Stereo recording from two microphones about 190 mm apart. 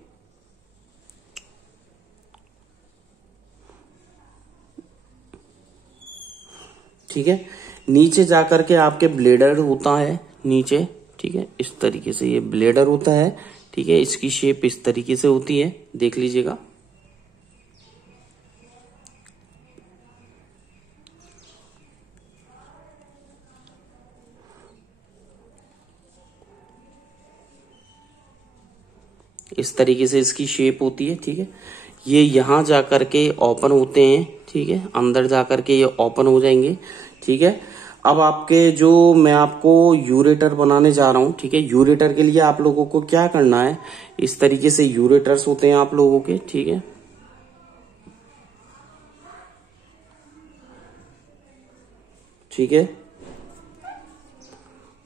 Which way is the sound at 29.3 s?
Centre (ahead or behind).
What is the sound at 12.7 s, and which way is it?
Speech, 20° right (ahead or behind).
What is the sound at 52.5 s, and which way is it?
Speech, 30° right (ahead or behind).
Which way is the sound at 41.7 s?
20° right (ahead or behind).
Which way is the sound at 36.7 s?
15° right (ahead or behind).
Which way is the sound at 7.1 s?
20° right (ahead or behind).